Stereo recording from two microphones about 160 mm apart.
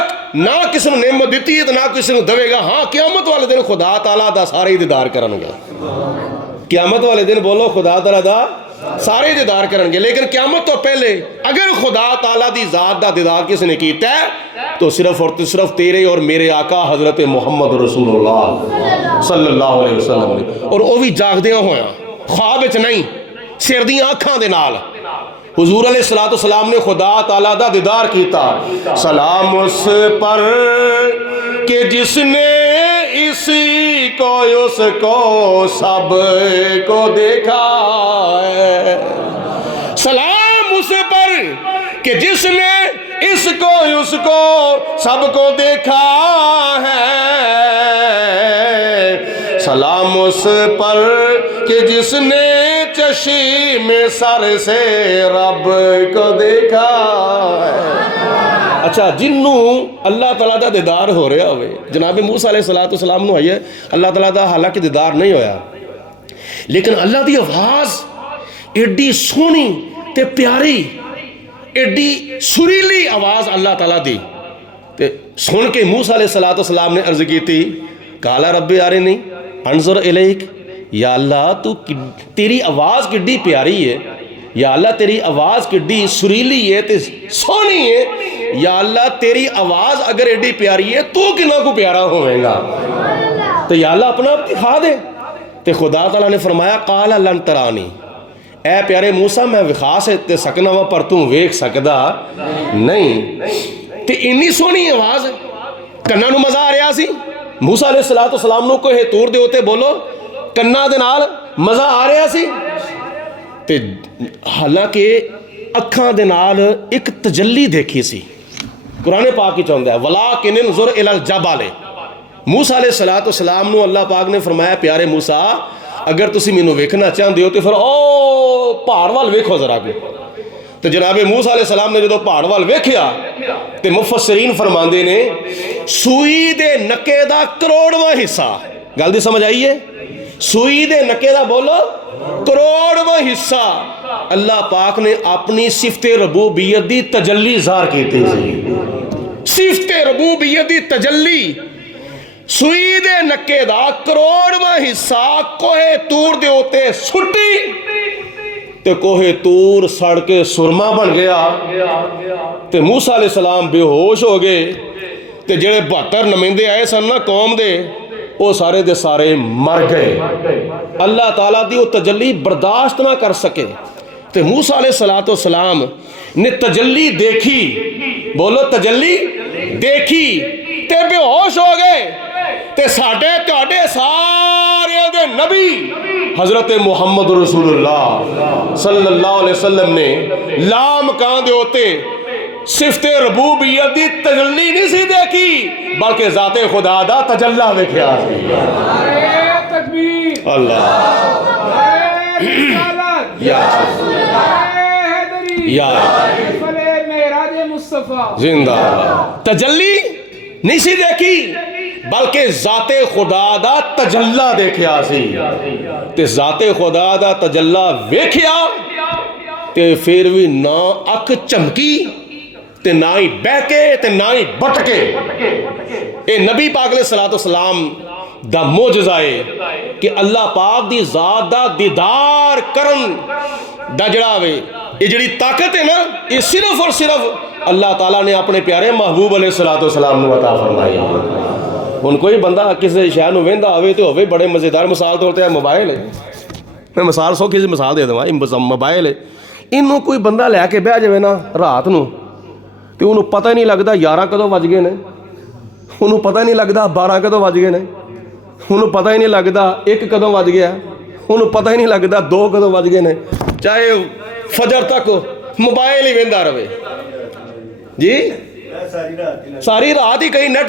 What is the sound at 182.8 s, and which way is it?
A man's voice, 50° left (ahead or behind).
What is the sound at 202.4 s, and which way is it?
Speech, 55° left (ahead or behind).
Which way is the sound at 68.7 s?
65° left (ahead or behind).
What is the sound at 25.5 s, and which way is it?
Mantra, 40° left (ahead or behind).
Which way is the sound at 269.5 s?
45° left (ahead or behind).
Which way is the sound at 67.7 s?
70° left (ahead or behind).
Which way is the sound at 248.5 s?
35° right (ahead or behind).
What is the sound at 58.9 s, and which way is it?
A man's voice, 40° left (ahead or behind).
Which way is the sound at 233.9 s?
50° left (ahead or behind).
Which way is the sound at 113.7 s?
55° left (ahead or behind).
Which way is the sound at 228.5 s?
40° left (ahead or behind).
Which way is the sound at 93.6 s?
35° left (ahead or behind).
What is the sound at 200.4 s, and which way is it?
Speech, 50° left (ahead or behind).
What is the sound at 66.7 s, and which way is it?
A man's voice, 55° left (ahead or behind).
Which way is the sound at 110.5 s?
40° left (ahead or behind).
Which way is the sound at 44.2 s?
30° left (ahead or behind).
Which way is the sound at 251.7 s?
5° left (ahead or behind).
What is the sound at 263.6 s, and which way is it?
A man's voice, 70° left (ahead or behind).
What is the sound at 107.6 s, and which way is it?
A man's voice, 40° left (ahead or behind).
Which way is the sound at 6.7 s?
55° left (ahead or behind).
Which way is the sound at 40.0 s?
45° left (ahead or behind).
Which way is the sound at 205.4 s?
50° left (ahead or behind).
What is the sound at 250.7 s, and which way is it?
A man's voice, 10° right (ahead or behind).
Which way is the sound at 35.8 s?
30° left (ahead or behind).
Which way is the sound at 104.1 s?
45° left (ahead or behind).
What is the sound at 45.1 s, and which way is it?
Music, 35° left (ahead or behind).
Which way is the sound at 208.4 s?
45° left (ahead or behind).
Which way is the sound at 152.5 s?
50° left (ahead or behind).